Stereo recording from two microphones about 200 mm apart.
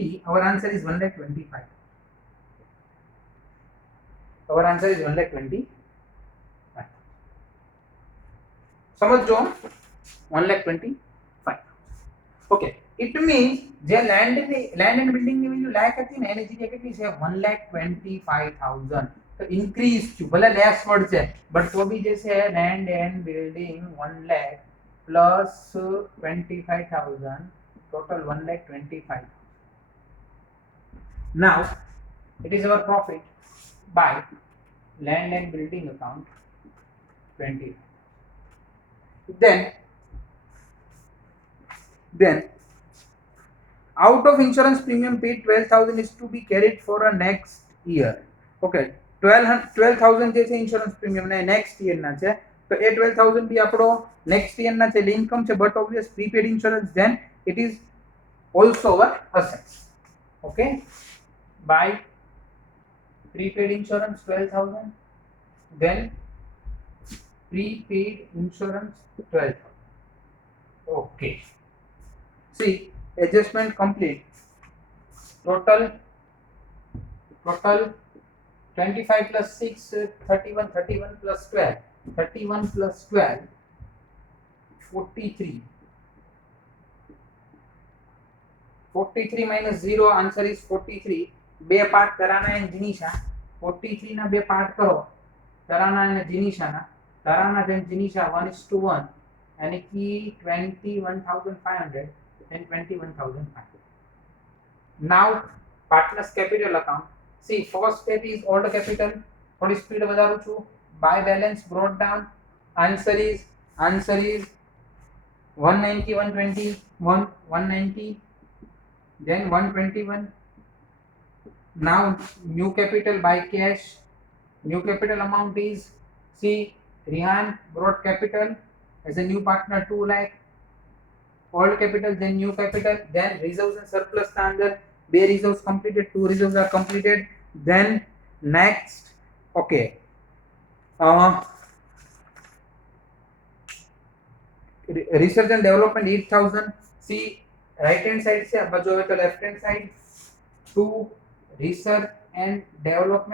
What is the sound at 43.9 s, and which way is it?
Speech, 15° left (ahead or behind).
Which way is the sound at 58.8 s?
15° left (ahead or behind).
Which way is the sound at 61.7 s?
20° left (ahead or behind).